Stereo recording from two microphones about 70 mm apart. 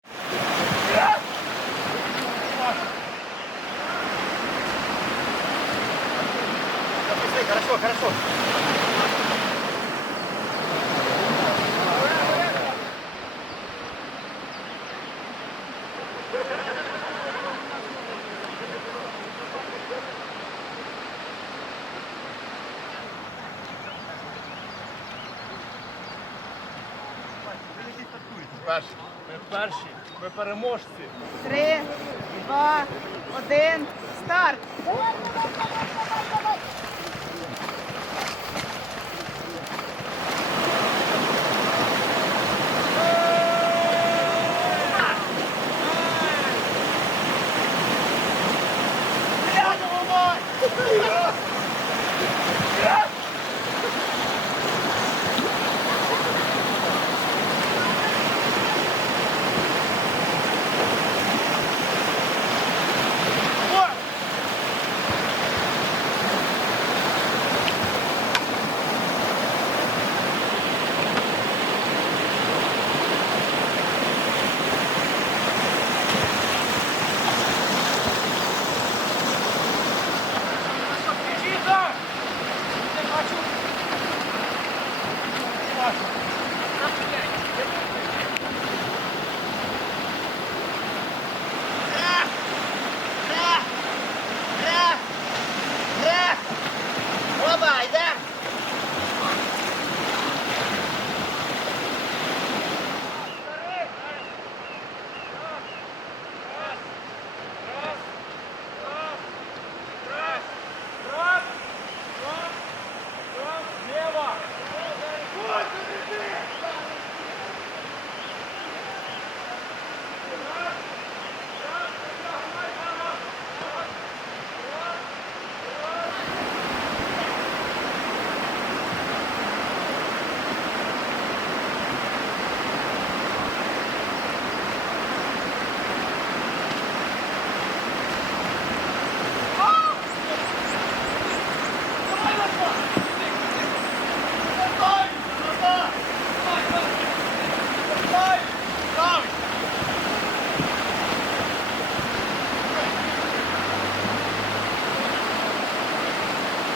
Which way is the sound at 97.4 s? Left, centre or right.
Centre.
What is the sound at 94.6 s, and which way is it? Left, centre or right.
Waves, centre.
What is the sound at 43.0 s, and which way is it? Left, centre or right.
Vehicle, right.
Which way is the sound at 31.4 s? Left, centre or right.
Centre.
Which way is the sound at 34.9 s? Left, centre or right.
Left.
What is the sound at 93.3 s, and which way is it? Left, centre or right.
Waves, centre.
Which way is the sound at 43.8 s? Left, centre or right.
Right.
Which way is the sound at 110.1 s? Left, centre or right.
Centre.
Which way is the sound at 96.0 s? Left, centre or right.
Centre.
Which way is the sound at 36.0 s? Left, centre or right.
Centre.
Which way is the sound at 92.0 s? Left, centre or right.
Centre.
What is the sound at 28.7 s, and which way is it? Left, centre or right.
Speech, centre.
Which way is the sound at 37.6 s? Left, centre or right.
Centre.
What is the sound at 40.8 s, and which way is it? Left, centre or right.
Waterfall, right.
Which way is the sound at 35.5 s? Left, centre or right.
Centre.